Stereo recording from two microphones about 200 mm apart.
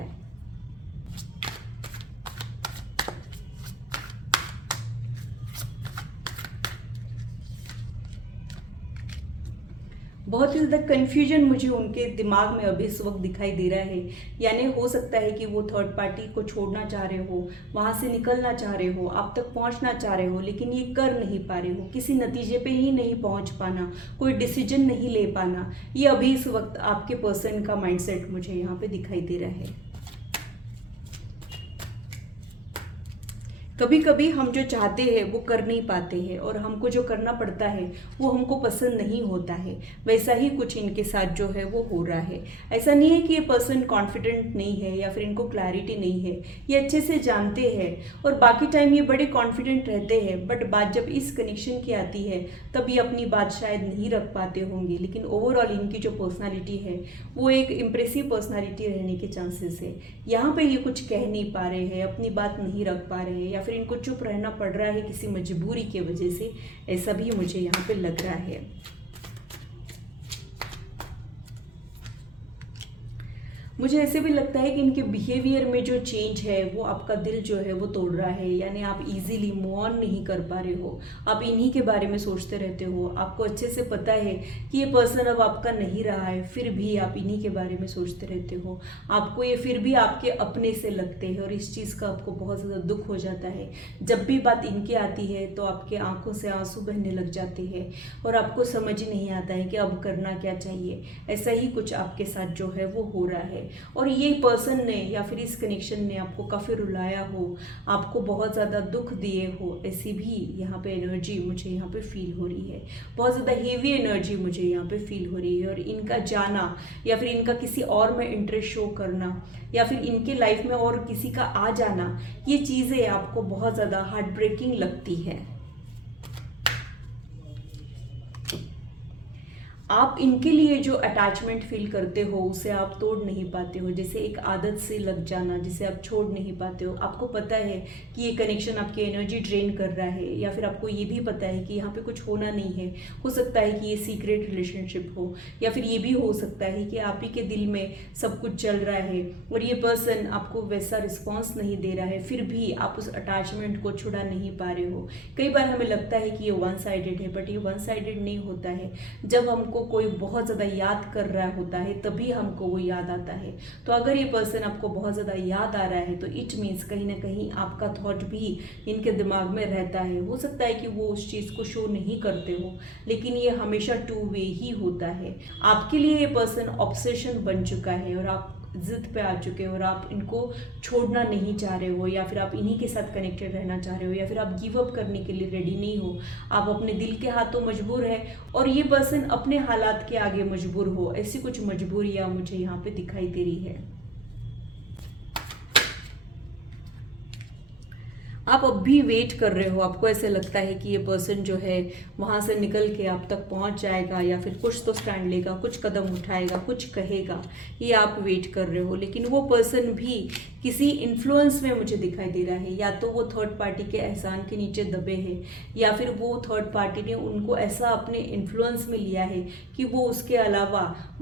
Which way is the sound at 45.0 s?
45° right (ahead or behind).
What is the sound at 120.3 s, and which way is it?
A woman's voice, 45° right (ahead or behind).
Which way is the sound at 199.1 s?
40° right (ahead or behind).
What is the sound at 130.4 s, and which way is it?
A woman's voice, 45° right (ahead or behind).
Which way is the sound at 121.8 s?
45° right (ahead or behind).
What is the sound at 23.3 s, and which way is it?
A woman's voice, 50° right (ahead or behind).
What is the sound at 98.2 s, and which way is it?
A woman's voice, 45° right (ahead or behind).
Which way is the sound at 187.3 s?
45° right (ahead or behind).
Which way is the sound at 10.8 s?
45° right (ahead or behind).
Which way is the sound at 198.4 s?
40° right (ahead or behind).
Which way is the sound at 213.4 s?
45° right (ahead or behind).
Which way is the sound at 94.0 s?
45° right (ahead or behind).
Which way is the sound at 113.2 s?
45° right (ahead or behind).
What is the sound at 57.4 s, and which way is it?
A woman's voice, 45° right (ahead or behind).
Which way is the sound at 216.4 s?
45° right (ahead or behind).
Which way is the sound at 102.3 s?
45° right (ahead or behind).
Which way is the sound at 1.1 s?
25° right (ahead or behind).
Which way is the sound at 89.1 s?
45° right (ahead or behind).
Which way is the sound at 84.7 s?
45° right (ahead or behind).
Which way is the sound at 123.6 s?
45° right (ahead or behind).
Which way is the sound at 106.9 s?
45° right (ahead or behind).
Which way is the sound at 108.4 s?
45° right (ahead or behind).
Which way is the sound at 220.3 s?
45° right (ahead or behind).